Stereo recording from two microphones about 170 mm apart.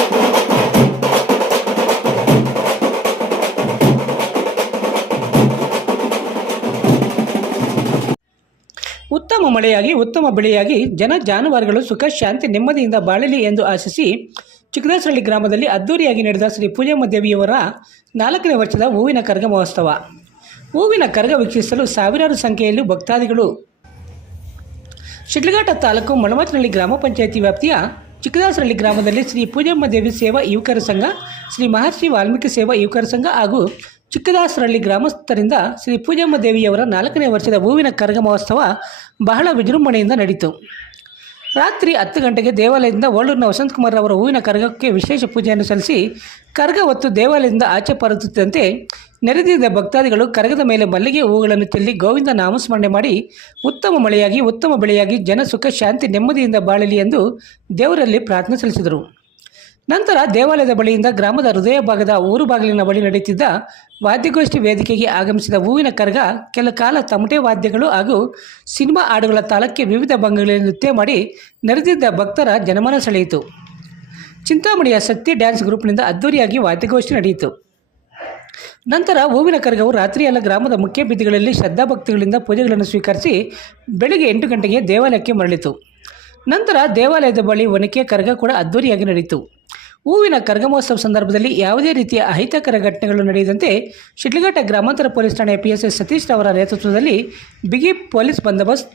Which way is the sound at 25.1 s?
55° right (ahead or behind).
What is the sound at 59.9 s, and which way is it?
Speech, 60° right (ahead or behind).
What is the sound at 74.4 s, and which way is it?
Speech, 60° right (ahead or behind).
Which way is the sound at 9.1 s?
50° right (ahead or behind).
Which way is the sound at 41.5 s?
65° right (ahead or behind).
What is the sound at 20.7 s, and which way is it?
A woman's voice, 50° right (ahead or behind).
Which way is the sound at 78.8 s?
60° right (ahead or behind).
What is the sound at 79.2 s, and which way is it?
A woman's voice, 60° right (ahead or behind).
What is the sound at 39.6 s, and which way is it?
Speech, 65° right (ahead or behind).